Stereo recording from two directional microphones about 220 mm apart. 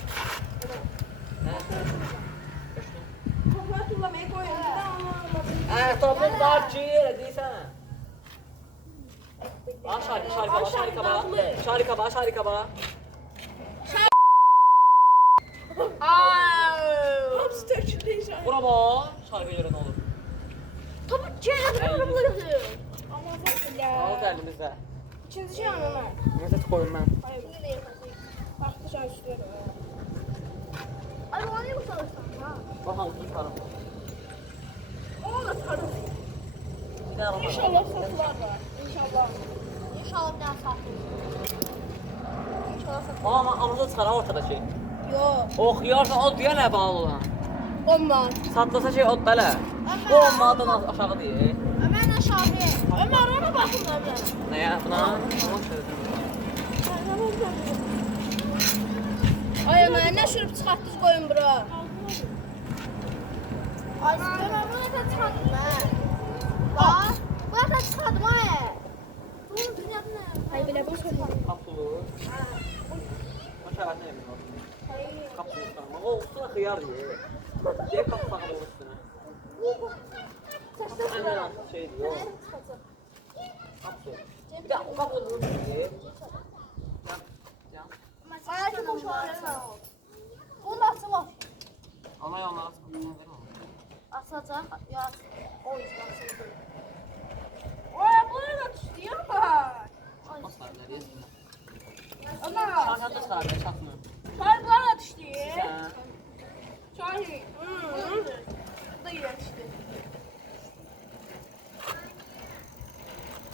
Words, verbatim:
É, só apontar, tira, di sana. Ah, şarkı, şarkı bak, şarkı bak. Şarkı bak, şarkı bak. Aaaa. Hepsi töküldü şarkı. Bura bak, şarkı göre ne olur. Topu çeyrek vuruldu. Aman fakirler. Al elimizde. İkinci şey anlamam. Neyse koyayım ben. Hayır, şimdi de yaparsın. Bak dışarı üstüyorum. Ay, bana niye bu sarırsan ha? Bak hangi tutarım. Onu da sarırım. İnşallah satılar var. İnşallah. İnşallah bir daha satılır. İnşallah satılır. Ama amuza çıkaran ortada şey. Yok. Oxuyarsan o diye ne bağlı olan? on manat. Satlasa şey o dele. O on manatdan aşağı değil. Ömer aşağı değil. Ömer ona bakın da bir. Ne ya buna? Ay Ömer ne şurup çıkarttınız koyun bura. Ay Ömer buna da çıkarttım ben. Bak. Buna da çıkarttım ay. Bunun dünyada ne? Ay bile boş ver. Kapsulu. Aşağıda ne yapayım? Kapsulu sanma. O üstüne kıyar diye. Diye kapı sanma o üstüne. Hemen al şey diyor. Kapsulu. Bir de o kapsulu vurdu diye. Ay boş ver. Bu nasıl var? Ama ya ona nasıl kullanılır mı? Asacak ya. O yüzden asacak. Oy buraya da tutuyor bak. Aslar nereye? Ana. Şarkıda çıkar be çakma. Şarkıda tutuyor. Şarkı. Hı. Bu da yetişti.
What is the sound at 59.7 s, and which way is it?
Speech, 40° right (ahead or behind).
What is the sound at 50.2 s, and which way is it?
Speech, 10° right (ahead or behind).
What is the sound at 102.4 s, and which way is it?
Speech, 5° right (ahead or behind).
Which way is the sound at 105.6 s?
15° right (ahead or behind).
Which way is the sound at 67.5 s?
15° right (ahead or behind).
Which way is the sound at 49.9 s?
20° right (ahead or behind).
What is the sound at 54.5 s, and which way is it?
Speech, 5° right (ahead or behind).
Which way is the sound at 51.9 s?
20° right (ahead or behind).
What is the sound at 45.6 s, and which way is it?
Speech, 10° right (ahead or behind).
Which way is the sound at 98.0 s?
Centre (ahead or behind).